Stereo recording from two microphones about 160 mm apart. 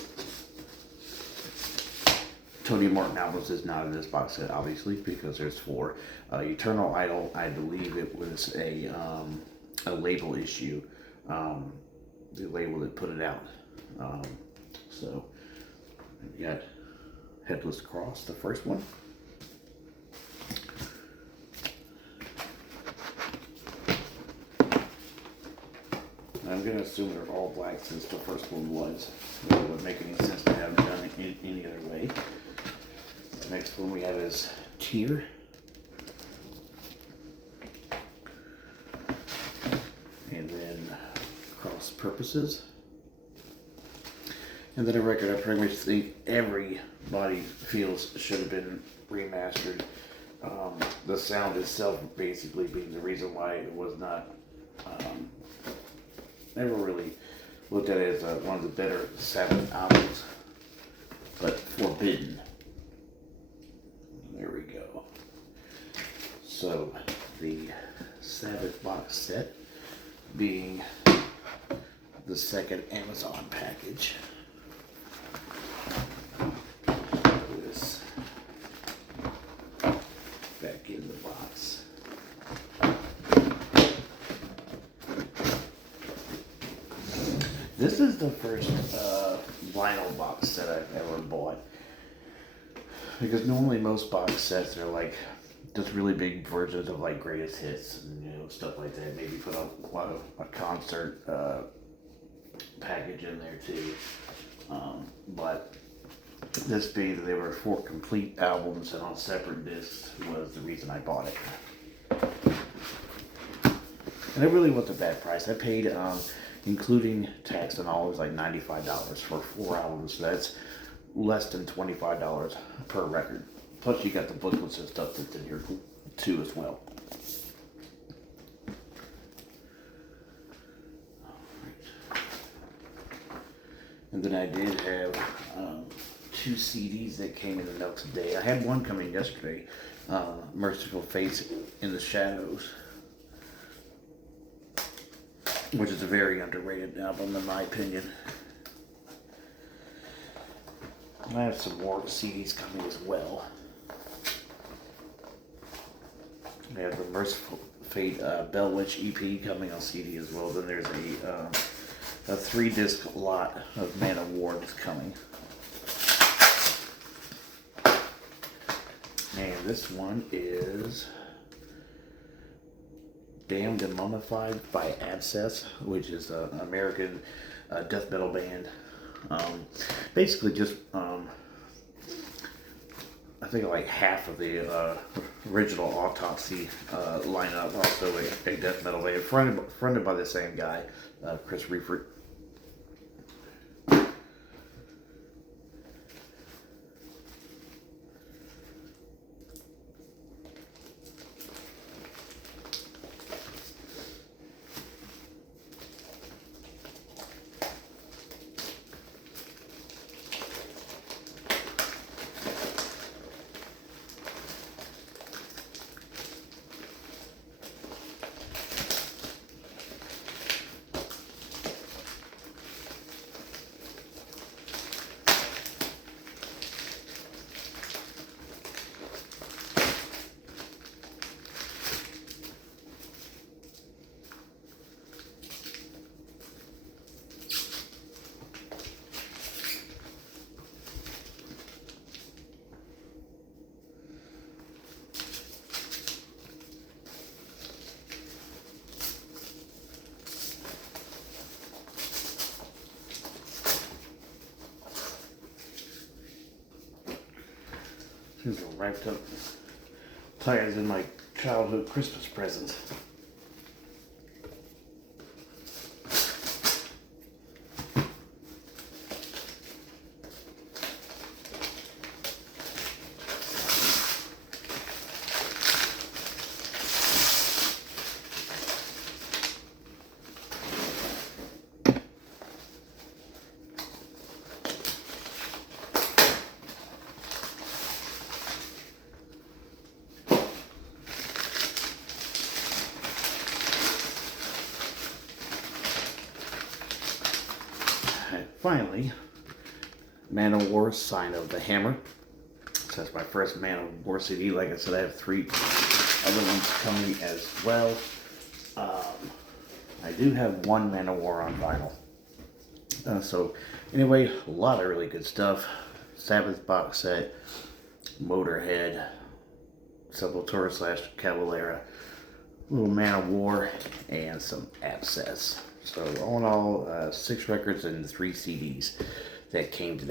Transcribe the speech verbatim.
Tony Martin albums is not in this box set, obviously, because there's four. Uh, Eternal Idol, I believe it was a um, a label issue. Um, the label that put it out. Um, so, you got Headless Cross, the first one. I'm going to assume they're all black since the first one was. It wouldn't make any sense to have them done in any other way. The next one we have is Tear. And then Cross Purposes. And then a record I pretty much think everybody feels should have been remastered. Um, the sound itself basically being the reason why it was not... Um, never really looked at it as uh, one of the better Sabbath albums, but Forbidden. There we go. So the Sabbath box set being the second Amazon package. Put this back in the box. This is the first uh, vinyl box set I've ever bought. Because normally most box sets are like just really big versions of like greatest hits and, you know, stuff like that. Maybe put a, a, a concert uh, package in there too. Um, but this being that they were four complete albums and on separate discs was the reason I bought it. And it really wasn't a bad price. I paid... Um, including tax and all, it was like ninety-five dollars for four albums. So that's less than twenty-five dollars per record. Plus you got the booklets and stuff that's in here too as well. Alright. And then I did have um, two C Ds that came in the next day. I had one coming yesterday, uh, Merciful Fates in the Shadows, which is a very underrated album in my opinion. And I have some more C Ds coming as well. We have the Merciful Fate uh, Bell Witch E P coming on C D as well. Then there's a, um, a three disc lot of Man of War that's coming. And this one is Damned and Mummified by Abscess, which is an American uh, death metal band. Um, basically just, um, I think like half of the uh, original Autopsy uh, lineup, also a, a death metal band, fronted, fronted by the same guy, uh, Chris Reifert. These are wrapped up tires in my childhood Christmas presents. Finally, Man-O-War Sign of the Hammer. So that's my first Man-O-War C D. Like I said, I have three other ones coming as well. Um, I do have one Man-O-War on vinyl. Uh, so anyway, a lot of really good stuff. Sabbath box set, Motorhead, Sepultura slash Cavalera, little Man-O-War, and some Abscess. So all in all, uh, six records and three C Ds that came to that.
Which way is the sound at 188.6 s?
20° left (ahead or behind).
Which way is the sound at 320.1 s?
25° left (ahead or behind).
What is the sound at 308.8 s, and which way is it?
Dog, 15° left (ahead or behind).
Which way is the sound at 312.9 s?
25° left (ahead or behind).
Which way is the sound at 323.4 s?
25° left (ahead or behind).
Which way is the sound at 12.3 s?
20° left (ahead or behind).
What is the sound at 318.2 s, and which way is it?
Speech, 25° left (ahead or behind).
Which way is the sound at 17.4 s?
20° left (ahead or behind).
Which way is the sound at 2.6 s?
25° left (ahead or behind).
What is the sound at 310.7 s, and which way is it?
Speech, 20° left (ahead or behind).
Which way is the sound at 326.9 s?
25° left (ahead or behind).